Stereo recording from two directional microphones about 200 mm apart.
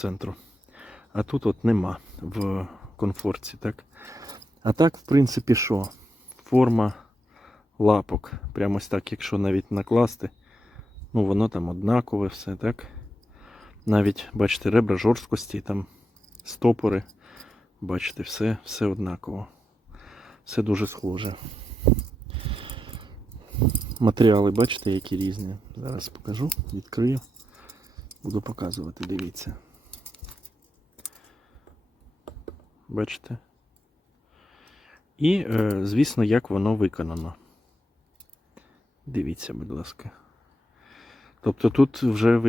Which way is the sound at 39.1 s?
5° right (ahead or behind).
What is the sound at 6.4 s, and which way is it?
Speech, 5° right (ahead or behind).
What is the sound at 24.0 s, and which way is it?
Speech, 20° right (ahead or behind).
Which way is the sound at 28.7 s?
20° right (ahead or behind).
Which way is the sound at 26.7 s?
20° right (ahead or behind).